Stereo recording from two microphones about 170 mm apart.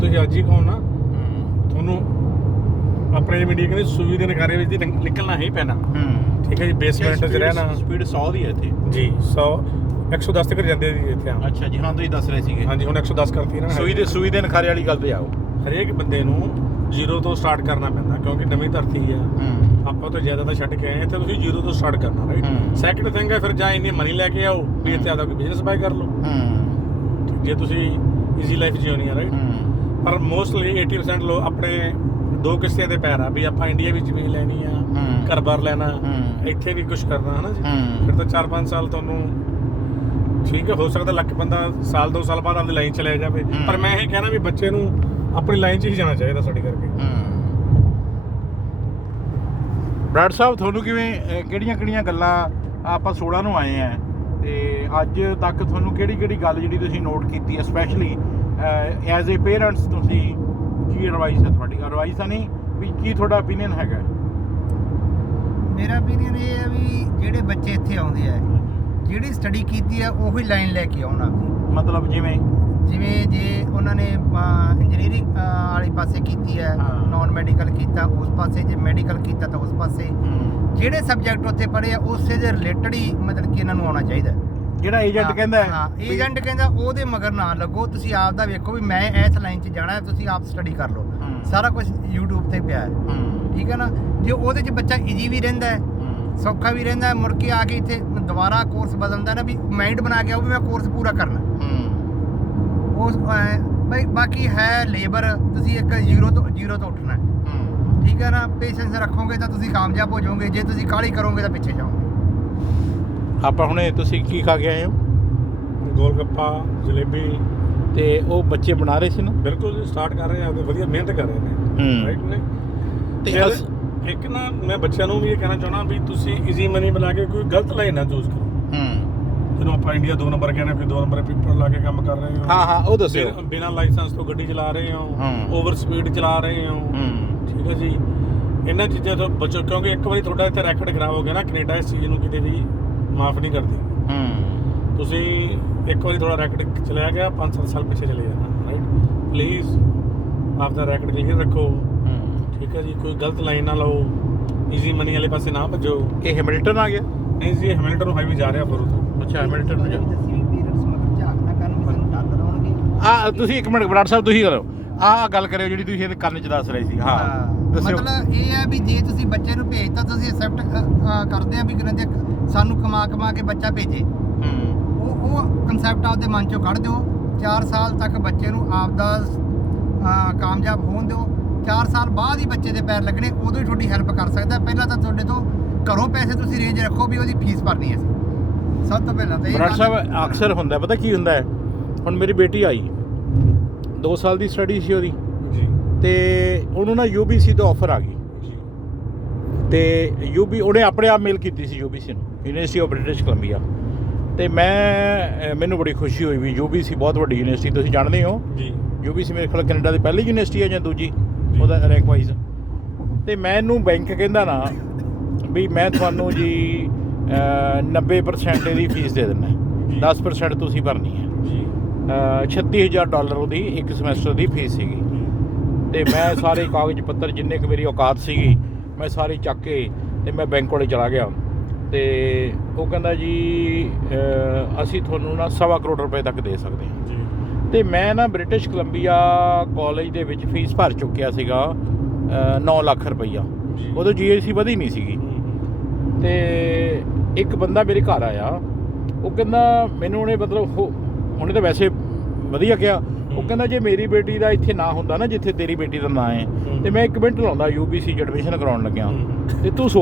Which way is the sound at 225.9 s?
10° right (ahead or behind).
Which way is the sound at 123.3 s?
90° right.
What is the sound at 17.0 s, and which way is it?
Speech, 25° right (ahead or behind).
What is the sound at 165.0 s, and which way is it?
Speech, 15° right (ahead or behind).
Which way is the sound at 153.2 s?
30° right (ahead or behind).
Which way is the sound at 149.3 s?
25° right (ahead or behind).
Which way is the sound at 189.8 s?
5° right (ahead or behind).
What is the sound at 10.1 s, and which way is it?
Speech, 15° right (ahead or behind).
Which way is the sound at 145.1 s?
30° right (ahead or behind).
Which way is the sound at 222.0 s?
10° right (ahead or behind).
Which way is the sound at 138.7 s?
30° right (ahead or behind).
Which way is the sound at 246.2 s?
10° right (ahead or behind).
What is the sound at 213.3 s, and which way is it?
Speech, 10° right (ahead or behind).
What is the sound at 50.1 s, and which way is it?
Speech, 10° right (ahead or behind).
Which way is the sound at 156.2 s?
10° right (ahead or behind).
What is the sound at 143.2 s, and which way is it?
Speech, 30° right (ahead or behind).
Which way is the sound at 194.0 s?
30° right (ahead or behind).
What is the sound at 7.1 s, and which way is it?
Speech, 20° right (ahead or behind).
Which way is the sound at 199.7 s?
15° right (ahead or behind).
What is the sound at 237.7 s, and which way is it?
Speech, 10° right (ahead or behind).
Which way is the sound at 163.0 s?
5° right (ahead or behind).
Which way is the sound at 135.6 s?
30° right (ahead or behind).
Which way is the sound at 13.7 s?
Centre (ahead or behind).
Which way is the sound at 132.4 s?
15° right (ahead or behind).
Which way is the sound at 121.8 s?
40° right (ahead or behind).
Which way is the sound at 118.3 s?
30° right (ahead or behind).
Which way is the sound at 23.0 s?
30° right (ahead or behind).